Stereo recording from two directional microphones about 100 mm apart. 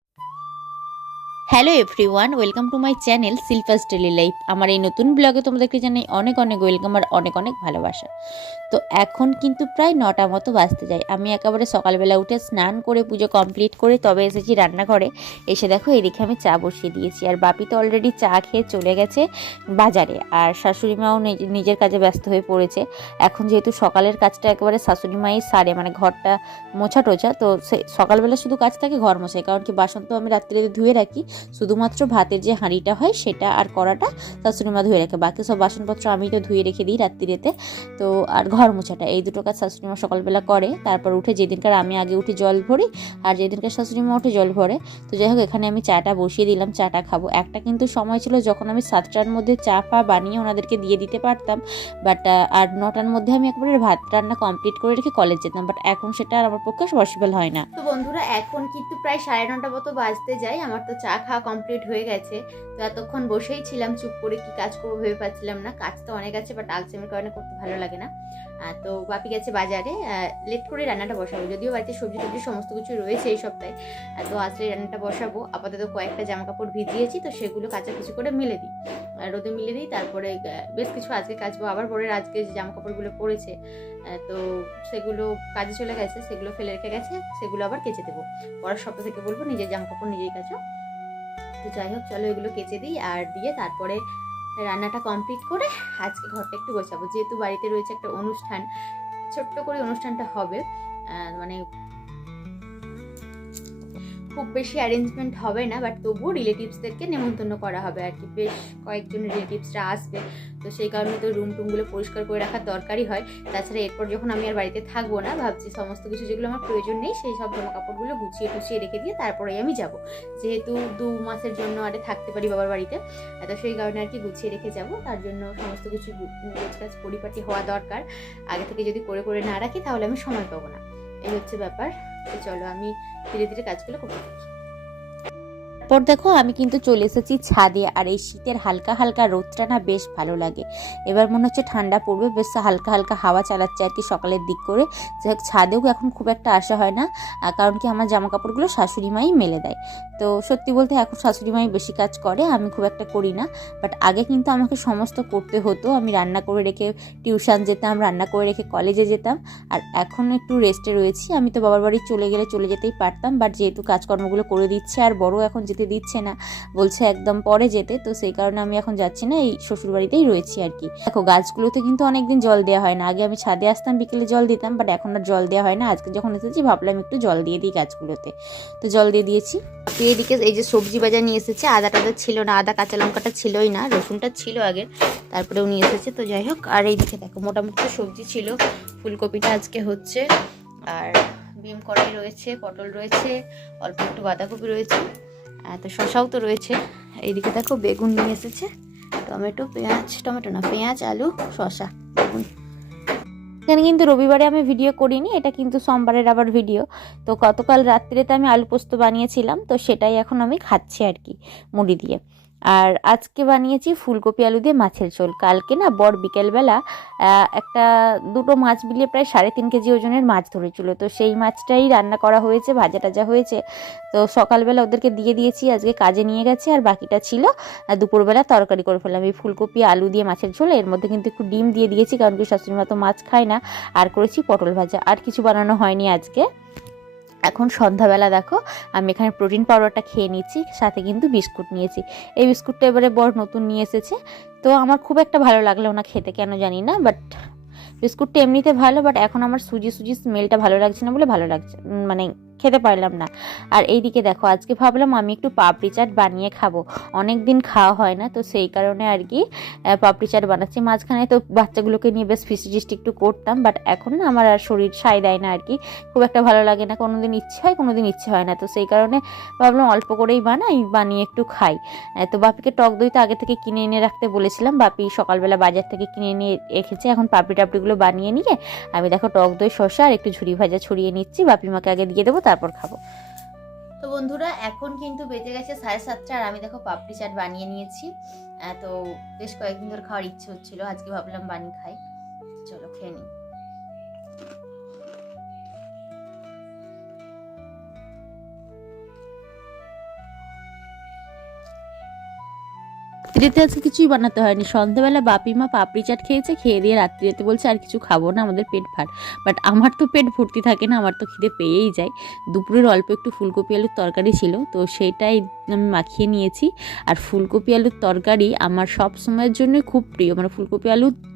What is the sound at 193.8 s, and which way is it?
Speech, 10° right (ahead or behind).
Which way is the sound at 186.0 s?
15° left (ahead or behind).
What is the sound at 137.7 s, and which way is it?
A woman's voice, 35° right (ahead or behind).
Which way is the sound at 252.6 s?
50° right (ahead or behind).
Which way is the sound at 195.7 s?
Centre (ahead or behind).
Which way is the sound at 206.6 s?
45° right (ahead or behind).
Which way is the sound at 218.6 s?
50° right (ahead or behind).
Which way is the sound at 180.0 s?
35° left (ahead or behind).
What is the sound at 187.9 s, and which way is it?
Speech, 15° right (ahead or behind).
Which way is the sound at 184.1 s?
Centre (ahead or behind).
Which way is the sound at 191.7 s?
25° right (ahead or behind).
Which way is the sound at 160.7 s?
35° right (ahead or behind).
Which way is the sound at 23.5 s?
45° right (ahead or behind).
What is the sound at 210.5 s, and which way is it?
A woman's voice, 65° right (ahead or behind).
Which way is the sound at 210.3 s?
40° right (ahead or behind).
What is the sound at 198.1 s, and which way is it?
A woman's voice, 25° left (ahead or behind).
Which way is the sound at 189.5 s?
Centre (ahead or behind).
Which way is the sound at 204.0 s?
50° right (ahead or behind).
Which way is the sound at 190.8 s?
10° right (ahead or behind).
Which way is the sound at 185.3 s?
40° left (ahead or behind).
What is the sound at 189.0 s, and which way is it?
Speech, 15° left (ahead or behind).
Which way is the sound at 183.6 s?
25° left (ahead or behind).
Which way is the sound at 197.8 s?
40° left (ahead or behind).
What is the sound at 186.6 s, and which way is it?
A woman's voice, 25° left (ahead or behind).